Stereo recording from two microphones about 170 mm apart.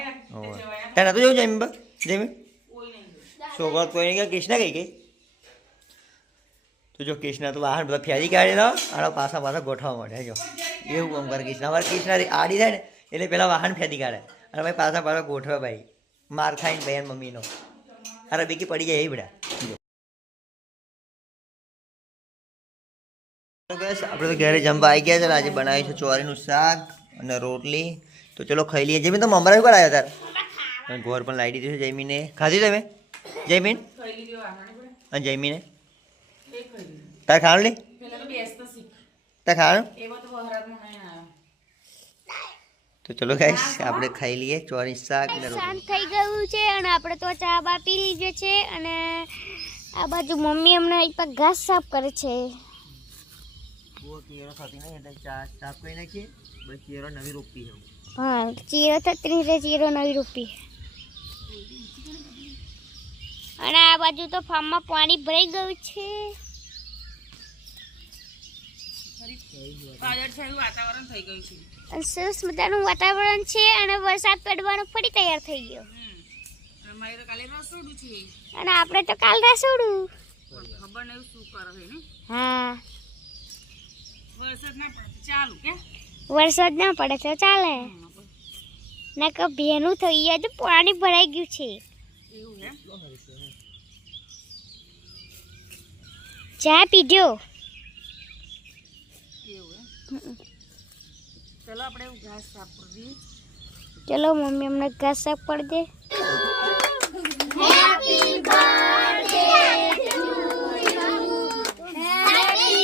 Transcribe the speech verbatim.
તારા તો જવું જમી બા જમી છોકરો તો એને કૃષ્ણા કઈ ગઈ તો જો કૃષ્ણા તો વાહન બધા ફેરી કાઢેલો આડો પાછા પાછા ગોઠવા મળે જો એવું કામ કરે કૃષ્ણા અમારે કૃષ્ણા આડી થાય ને એટલે પેલા વાહન ફેરી કાઢે અને ભાઈ પાછા પાછા ગોઠવે ભાઈ માર ખાઈને ભાઈ મમ્મીનો અરે બેકી પડી જાય એ બધા આપણે તો ઘરે જમવા આવી ગયા છે આજે બનાવ્યું છે ચોરીનું શાક અને રોટલી તો ચલો ખાઈ લઈએ જમીન તો મમરા ઉપર આવ્યા તાર ઘોર પણ લાવી દીધું છે જમીને ખાધી તમે જયમીન અને જયમીને તાર ખાવાનું લે તાર ખાવાનું તો ચલો ગાઈસ આપણે ખાઈ લઈએ ચોરી શાક ને રોટલી થઈ ગયું છે અને આપણે તો ચા બા પી લીધી છે અને આ બાજુ મમ્મી અમને એક પાક ઘાસ સાફ કરે છે वो चीरो खाती नहीं એટલે ચા સાફ કરી નાખીએ બસ ચીરો નવી રોપી છે હા ચીરો થતી રે ચીરો નવી રોપી અને આ બાજુ તો ફાર્મમાં પાણી ભરાઈ ગયું છે વાદળછાયું વાતાવરણ થઈ ગયું છે અને સરસ મજાનું વાતાવરણ છે અને વરસાદ પડવાનો ફરી તૈયાર થઈ ગયો અમારે તો કાલે રસોડું છે અને આપણે તો કાલ રસોડું ખબર નહીં શું કરે છે ને હા વરસાદ ના પડે ચાલુ કે વરસાદ ના પડે તો ચાલે ના કે ભેનું થઈ ગયા તો પાણી ભરાઈ ગયું છે એવું હે ચા પીજો એવું હે ચલો આપણે ઘાસ સાફ કરી દઈએ ચલો મમ્મી અમને ઘાસ સાફ કરી દે હેપી બર્થડે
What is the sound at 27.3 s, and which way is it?
Speech, centre (ahead or behind).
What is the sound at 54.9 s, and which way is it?
Speech, 5° left (ahead or behind).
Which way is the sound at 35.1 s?
Centre (ahead or behind).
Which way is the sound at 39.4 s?
15° left (ahead or behind).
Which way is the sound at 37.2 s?
10° left (ahead or behind).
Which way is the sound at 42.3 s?
20° left (ahead or behind).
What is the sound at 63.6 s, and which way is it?
A child's voice, centre (ahead or behind).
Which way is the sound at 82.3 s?
20° left (ahead or behind).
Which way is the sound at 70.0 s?
60° left (ahead or behind).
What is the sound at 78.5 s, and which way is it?
Speech, 15° left (ahead or behind).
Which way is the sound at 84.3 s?
75° left (ahead or behind).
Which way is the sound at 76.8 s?
70° left (ahead or behind).